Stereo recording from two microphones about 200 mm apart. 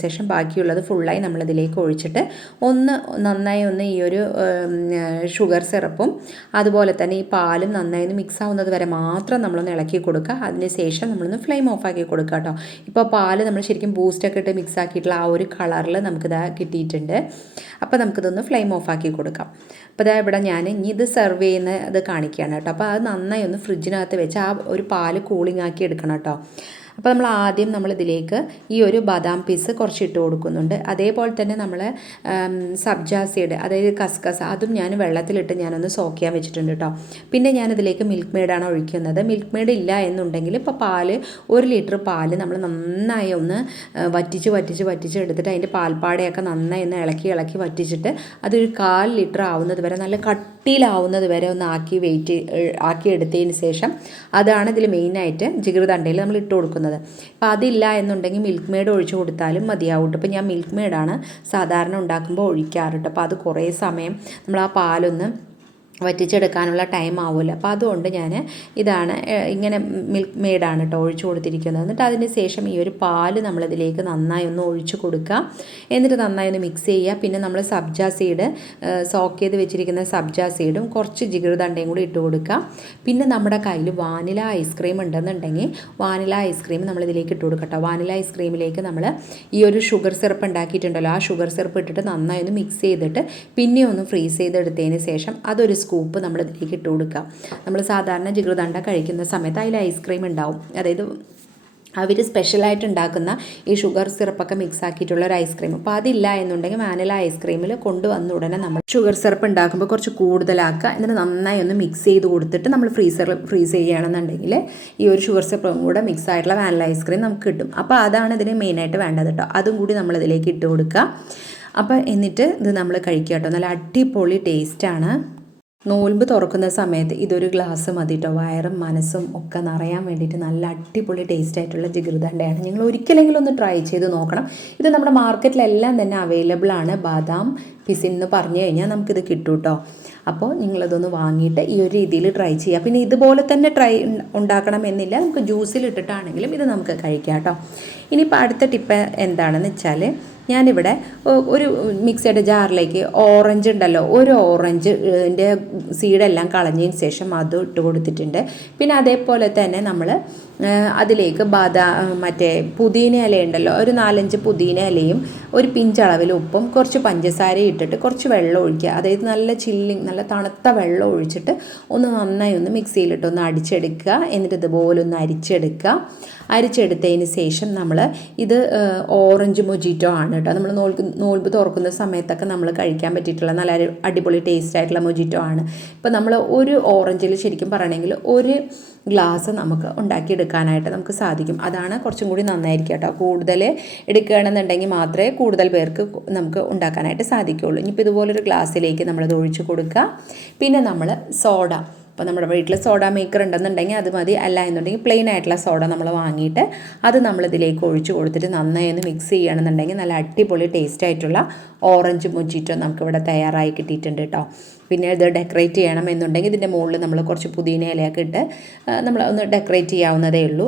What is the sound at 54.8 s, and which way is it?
A woman's voice, centre (ahead or behind).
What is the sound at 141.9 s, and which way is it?
A woman's voice, 15° left (ahead or behind).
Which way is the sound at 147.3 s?
75° right (ahead or behind).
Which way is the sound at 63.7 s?
Centre (ahead or behind).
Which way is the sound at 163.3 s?
10° left (ahead or behind).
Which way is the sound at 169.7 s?
10° left (ahead or behind).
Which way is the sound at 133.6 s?
20° left (ahead or behind).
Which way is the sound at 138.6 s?
10° left (ahead or behind).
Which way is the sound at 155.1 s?
15° left (ahead or behind).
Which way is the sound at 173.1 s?
10° left (ahead or behind).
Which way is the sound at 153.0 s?
10° left (ahead or behind).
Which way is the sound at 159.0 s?
15° left (ahead or behind).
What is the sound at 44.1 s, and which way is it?
A woman's voice, centre (ahead or behind).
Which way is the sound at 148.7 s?
45° left (ahead or behind).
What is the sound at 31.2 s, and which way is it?
A woman's voice, centre (ahead or behind).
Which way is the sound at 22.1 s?
Centre (ahead or behind).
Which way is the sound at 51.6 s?
Centre (ahead or behind).